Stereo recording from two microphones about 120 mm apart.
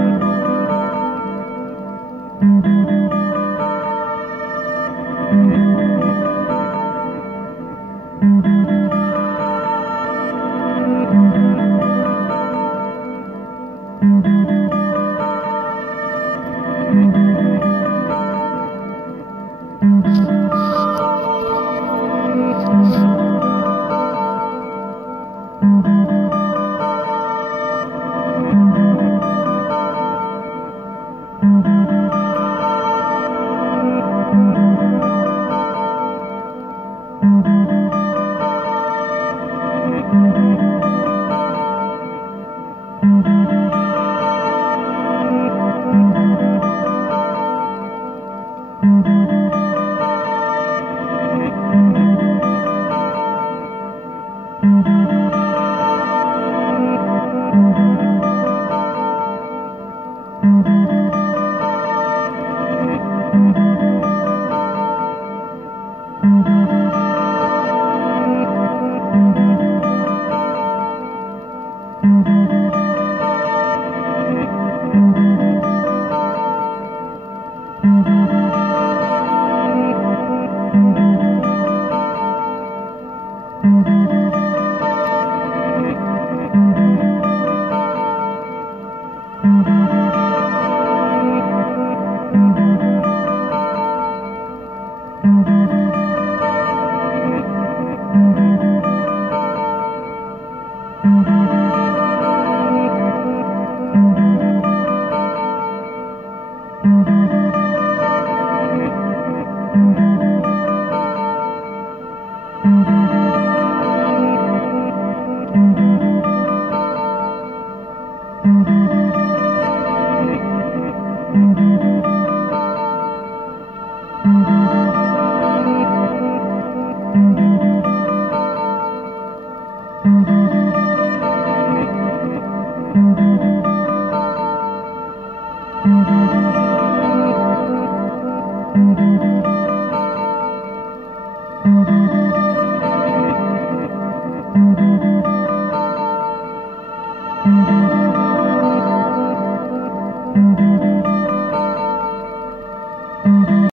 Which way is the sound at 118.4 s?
50° right (ahead or behind).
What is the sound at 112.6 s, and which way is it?
Music, 60° right (ahead or behind).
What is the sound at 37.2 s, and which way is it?
Music, 40° right (ahead or behind).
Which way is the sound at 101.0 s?
55° right (ahead or behind).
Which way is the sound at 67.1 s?
45° right (ahead or behind).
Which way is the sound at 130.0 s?
50° right (ahead or behind).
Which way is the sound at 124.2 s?
45° right (ahead or behind).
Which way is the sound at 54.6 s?
50° right (ahead or behind).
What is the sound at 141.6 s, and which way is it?
Music, 45° right (ahead or behind).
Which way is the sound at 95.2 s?
50° right (ahead or behind).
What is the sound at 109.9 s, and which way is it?
Music, 40° right (ahead or behind).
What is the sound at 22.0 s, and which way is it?
Music, 85° right.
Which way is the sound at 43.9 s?
50° right (ahead or behind).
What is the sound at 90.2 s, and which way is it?
Church bell, 55° right (ahead or behind).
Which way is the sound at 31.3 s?
40° right (ahead or behind).